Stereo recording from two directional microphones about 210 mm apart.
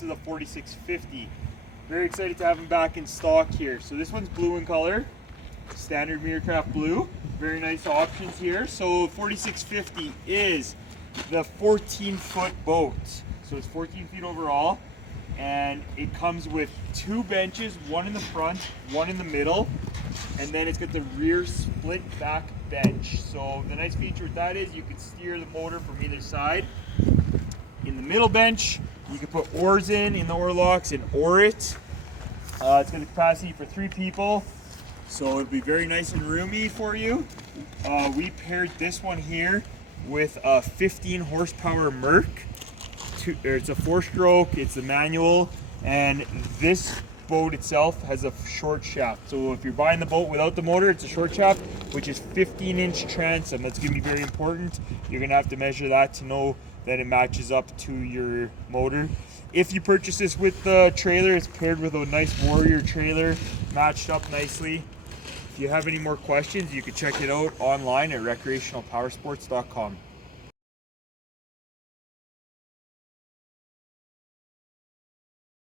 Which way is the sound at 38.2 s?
55° right (ahead or behind).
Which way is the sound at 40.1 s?
40° right (ahead or behind).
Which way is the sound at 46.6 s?
15° right (ahead or behind).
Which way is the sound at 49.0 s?
5° right (ahead or behind).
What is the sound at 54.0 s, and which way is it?
Speech, 40° right (ahead or behind).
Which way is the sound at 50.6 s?
35° right (ahead or behind).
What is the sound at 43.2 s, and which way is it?
Speech, 55° right (ahead or behind).